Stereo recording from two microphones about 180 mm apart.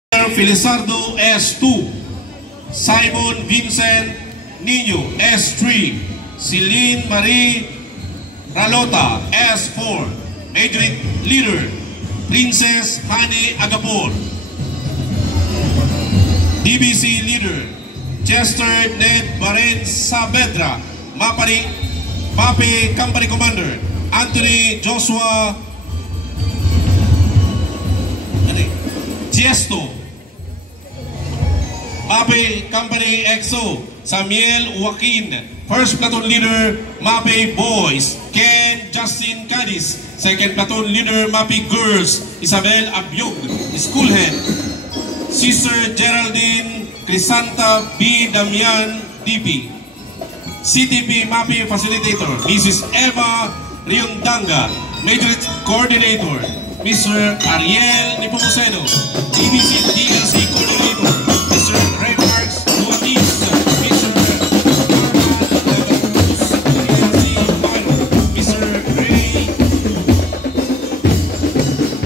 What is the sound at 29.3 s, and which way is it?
Speech, 45° left (ahead or behind).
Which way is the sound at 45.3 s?
35° left (ahead or behind).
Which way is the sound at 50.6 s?
35° left (ahead or behind).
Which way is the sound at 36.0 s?
40° left (ahead or behind).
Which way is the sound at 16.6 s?
45° left (ahead or behind).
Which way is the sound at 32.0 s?
40° left (ahead or behind).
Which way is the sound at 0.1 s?
45° left (ahead or behind).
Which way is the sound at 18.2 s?
45° left (ahead or behind).